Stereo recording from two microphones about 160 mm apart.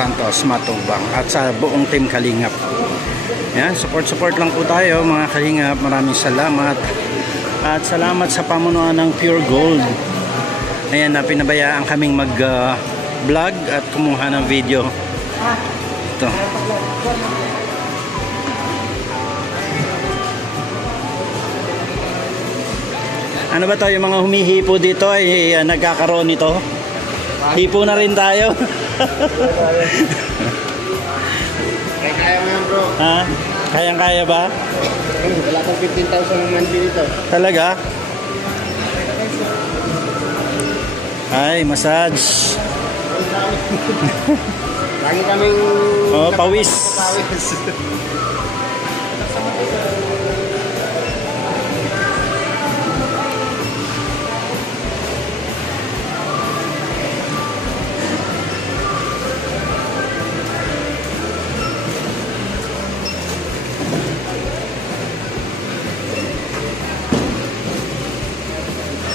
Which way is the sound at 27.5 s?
35° right (ahead or behind).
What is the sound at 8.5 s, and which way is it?
Speech, 25° right (ahead or behind).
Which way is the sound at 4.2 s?
10° right (ahead or behind).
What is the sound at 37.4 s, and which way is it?
Speech, 20° right (ahead or behind).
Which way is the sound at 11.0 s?
10° right (ahead or behind).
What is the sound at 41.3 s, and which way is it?
Speech, 15° right (ahead or behind).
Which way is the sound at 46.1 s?
Centre (ahead or behind).